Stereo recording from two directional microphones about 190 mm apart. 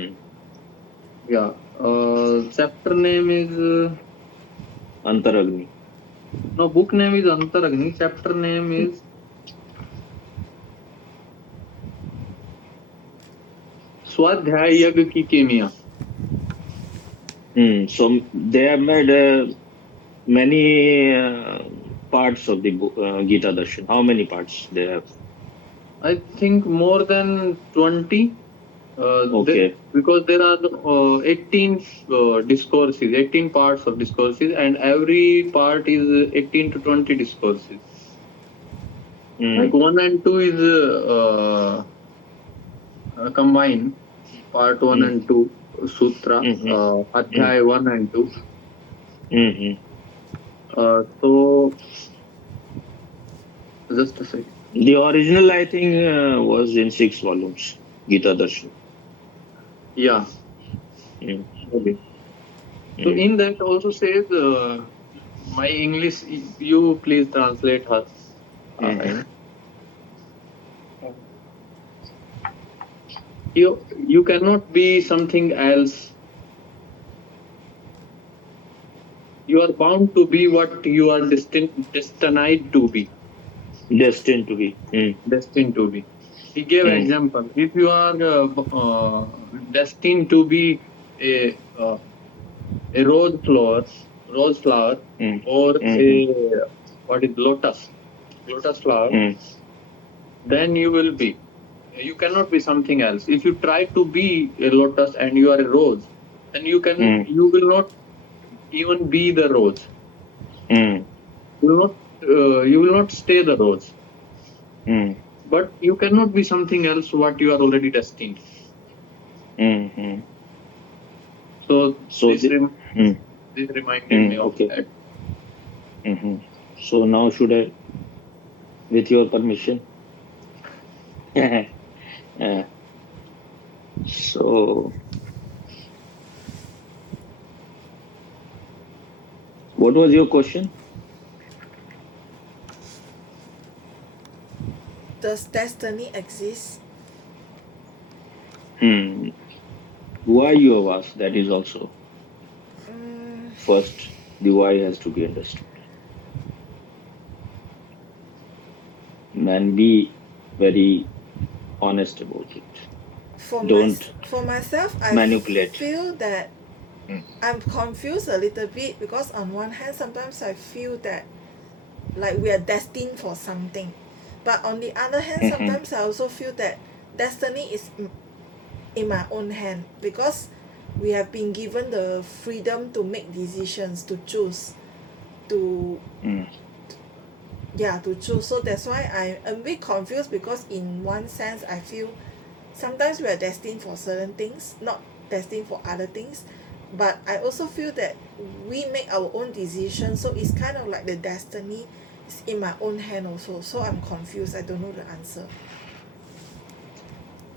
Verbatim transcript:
Yeah. Uh, chapter name is uh, Antaragni. No, book name is Antaragni. Chapter name is Swadhyay Yag ki Kemiya. Hmm. So they have made uh, many uh, parts of the book, uh, Gita Darshan. How many parts they have? I think more than twenty. Uh, okay. They, because there are uh, eighteen uh, discourses, eighteen parts of discourses, and every part is eighteen to twenty discourses. Mm. Like one and two is uh, uh, combined, part one mm. and two, Sutra, mm-hmm. uh, Adhyay mm. one and two. Mm-hmm. Uh, so, just a second. The original, I think, uh, was in six volumes, Gita Darshan. Yeah. Mm. Okay. So mm. in that also says, uh, my English, you please translate her. Mm-hmm. You you cannot be something else. You are bound to be what you are destined destined to be. Destined to be. Mm. Destined to be. He gave an mm. example. If you are uh, uh, destined to be a uh, a rose flower, rose flower, mm. or mm-hmm. a what is lotus, lotus flower, mm. then you will be. You cannot be something else. If you try to be a lotus and you are a rose, then you can mm. you will not even be the rose. Mm. You will not uh, you will not stay the rose. Mm. But you cannot be something else what you are already destined. Mm-hmm. So, so this, the, rem- mm. this reminded mm, me of okay. that. Mm-hmm. So now should I, with your permission? uh, so, what was your question? Does destiny exist? Hmm. Why you have asked, that is also. Um, First, the why has to be understood. And be very honest about it. For Don't my, for myself, I manipulate. feel that mm. I'm confused a little bit because on one hand, sometimes I feel that like we are destined for something. But on the other hand, mm-hmm. sometimes I also feel that destiny is in my own hand because we have been given the freedom to make decisions, to choose, to mm. yeah, to choose. So that's why I'm a bit confused because in one sense I feel sometimes we are destined for certain things, not destined for other things. But I also feel that we make our own decisions, so it's kind of like the destiny in my own hand also, so I'm confused. I don't know the answer.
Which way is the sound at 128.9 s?
50° left (ahead or behind).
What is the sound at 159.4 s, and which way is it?
Speech, 45° left (ahead or behind).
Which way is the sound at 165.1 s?
50° left (ahead or behind).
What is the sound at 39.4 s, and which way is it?
Speech, 45° left (ahead or behind).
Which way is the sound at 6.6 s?
50° left (ahead or behind).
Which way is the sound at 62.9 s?
45° left (ahead or behind).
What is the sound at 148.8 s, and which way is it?
Speech, 45° left (ahead or behind).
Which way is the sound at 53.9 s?
50° left (ahead or behind).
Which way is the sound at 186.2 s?
45° left (ahead or behind).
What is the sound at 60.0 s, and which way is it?
A man's voice, 50° left (ahead or behind).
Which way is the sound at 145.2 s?
50° right (ahead or behind).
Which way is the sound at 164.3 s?
55° right (ahead or behind).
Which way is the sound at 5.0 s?
50° left (ahead or behind).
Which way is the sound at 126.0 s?
45° left (ahead or behind).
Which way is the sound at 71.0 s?
45° left (ahead or behind).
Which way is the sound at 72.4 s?
45° left (ahead or behind).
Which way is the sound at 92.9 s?
50° left (ahead or behind).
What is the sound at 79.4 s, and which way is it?
A man's voice, 45° left (ahead or behind).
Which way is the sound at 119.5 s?
45° left (ahead or behind).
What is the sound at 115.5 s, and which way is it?
Speech, 45° left (ahead or behind).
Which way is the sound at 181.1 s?
55° right (ahead or behind).